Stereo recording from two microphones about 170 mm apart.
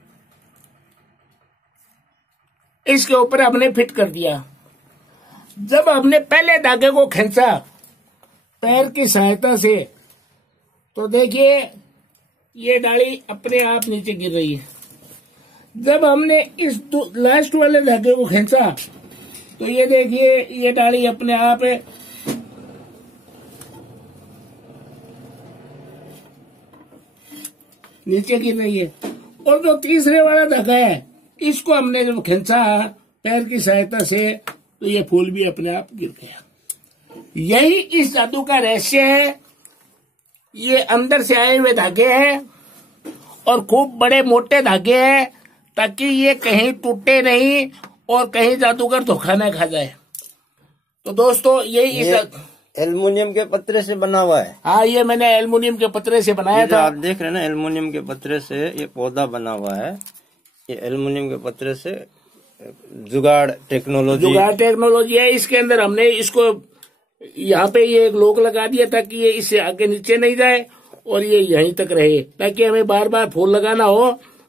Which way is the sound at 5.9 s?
10° left (ahead or behind).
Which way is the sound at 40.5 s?
20° right (ahead or behind).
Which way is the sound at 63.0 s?
Centre (ahead or behind).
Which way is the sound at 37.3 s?
35° left (ahead or behind).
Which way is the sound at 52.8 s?
25° left (ahead or behind).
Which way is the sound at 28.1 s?
40° left (ahead or behind).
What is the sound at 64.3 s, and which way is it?
Speech, 15° right (ahead or behind).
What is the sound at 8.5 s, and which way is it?
Speech, 30° left (ahead or behind).